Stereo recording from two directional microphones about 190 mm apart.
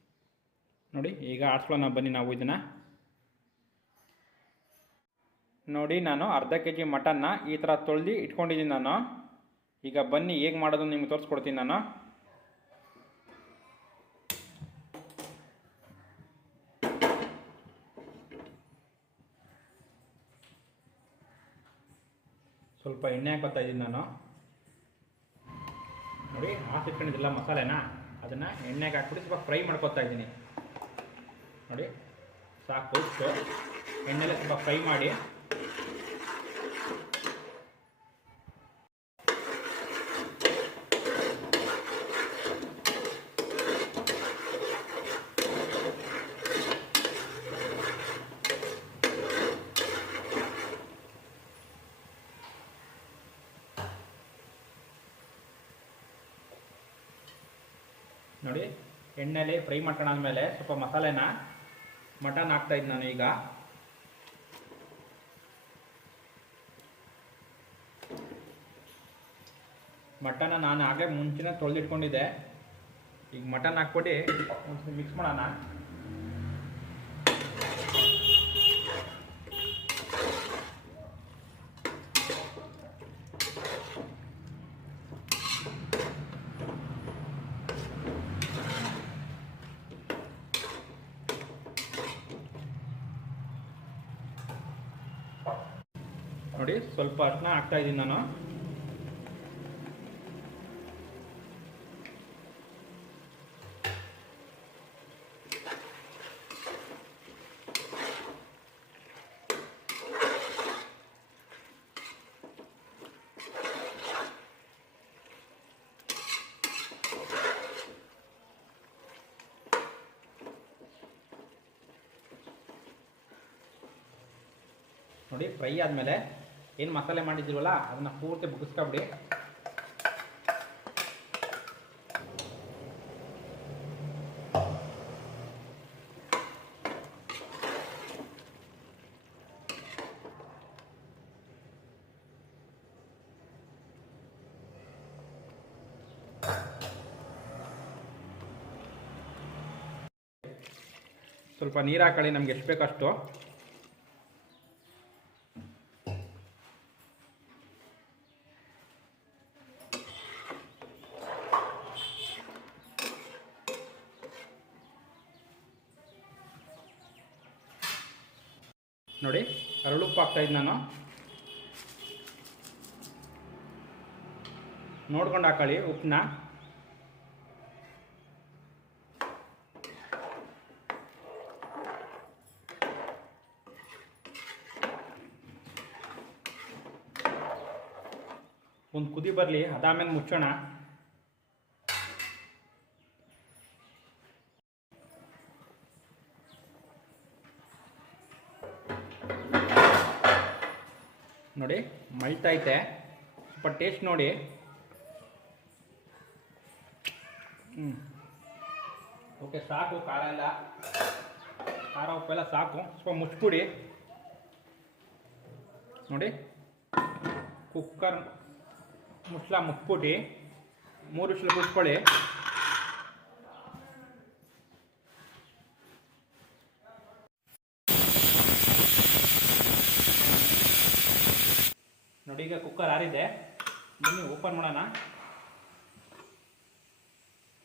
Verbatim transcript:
ನೋಡಿ ಈಗ ಆರಿಸ್ಕೊಳ್ಳೋಣ ಬನ್ನಿ ನಾವು ಇದನ್ನು. ನೋಡಿ ನಾನು ಅರ್ಧ ಕೆ ಜಿ ಮಟನ್ನ ಈ ಥರ ತೊಳೆದು ಇಟ್ಕೊಂಡಿದ್ದೀನಿ ನಾನು. ಈಗ ಬನ್ನಿ ಹೇಗೆ ಮಾಡೋದು ನಿಮ್ಗೆ ತೋರಿಸ್ಕೊಡ್ತೀನಿ ನಾನು. ಸ್ವಲ್ಪ ಎಣ್ಣೆ ಹಾಕೋತಾ ಇದ್ದೀನಿ ನಾನು. ನೋಡಿ ಹಾಕಿಟ್ಕೊಂಡಿದ್ದಿಲ್ಲ ಮಸಾಲೆನ, ಅದನ್ನು ಎಣ್ಣೆಗೆ ಹಾಕ್ಬಿಟ್ಟು ಸ್ವಲ್ಪ ಫ್ರೈ ಮಾಡ್ಕೊತಾ ಇದ್ದೀನಿ. ನೋಡಿ ಸಾಕು, ಇಷ್ಟು ಎಣ್ಣೆಲೆ ಸ್ವಲ್ಪ ಫ್ರೈ ಮಾಡಿ. ನೋಡಿ ಎಣ್ಣೆಲಿ ಫ್ರೈ ಮಾಡ್ಕೊಂಡಾದ್ಮೇಲೆ ಸ್ವಲ್ಪ ಮಸಾಲೆನ ಮಟನ್ ಹಾಕ್ತಾ ಇದ್ದೀನಿ ನಾನು. ಈಗ ಮಟನ್ನ ನಾನು ಹಾಗೆ ಮುಂಚೆನೇ ತೊಳೆದಿಟ್ಕೊಂಡಿದ್ದೆ. ಈಗ ಮಟನ್ ಹಾಕ್ಬಿಟ್ಟು ಒಂದು ಮಿಕ್ಸ್ ಮಾಡೋಣ. ನೋಡಿ ಸ್ವಲ್ಪ ಅರ್ಶಿನ ಹಾಕ್ತಾ ಇದ್ದೀನಿ ನಾನು. ನೋಡಿ ಫ್ರೈ ಆದಮೇಲೆ ಏನು ಮಸಾಲೆ ಮಾಡಿದ್ದೀವಲ್ಲ ಅದನ್ನು ಪೂರ್ತಿ ಬುಗಿಸ್ಕೊಬಿಡಿ. ಸ್ವಲ್ಪ ನೀರು ಹಾಕೊಳ್ಳಿ, ನಮ್ಗೆ ಎಷ್ಟು ಬೇಕಷ್ಟು. ನೋಡಿ ಅರಳುಪ್ಪು ಹಾಕ್ತಾಯಿದ್ದು ನಾನು. ನೋಡ್ಕೊಂಡು ಹಾಕೊಳ್ಳಿ ಉಪ್ಪನ್ನ. ಒಂದು ಕುದಿ ಬರಲಿ, ಅದಾದ್ಮೇಲೆ ಮುಚ್ಚೋಣ. ನೋಡಿ ಮಳ್ತೈತೆ, ಸ್ವಲ್ಪ ಟೇಸ್ಟ್ ನೋಡಿ. ಹ್ಞೂ ಓಕೆ ಸಾಕು, ಖಾರ ಎಲ್ಲ ಖಾರ ಉಪ್ಪೆಲ್ಲ ಸಾಕು. ಸ್ವಲ್ಪ ಮುಚ್ಚಿಬಿಡಿ. ನೋಡಿ ಕುಕ್ಕರ್ ಮುಚ್ಚಳ ಮುಚ್ಬಿಟ್ಟು ಮೂರು ವಿಷಲ್ ಕುಚ್ಕೊಳ್ಳಿ. ನೋಡಿ ಈಗ ಕುಕ್ಕರ್ ಆರಿದೆ, ಬನ್ನಿ ಓಪನ್ ಮಾಡೋಣ.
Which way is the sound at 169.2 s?
60° right (ahead or behind).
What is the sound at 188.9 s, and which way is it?
Speech, 40° right (ahead or behind).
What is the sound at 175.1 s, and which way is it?
Speech, 50° right (ahead or behind).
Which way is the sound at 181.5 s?
10° left (ahead or behind).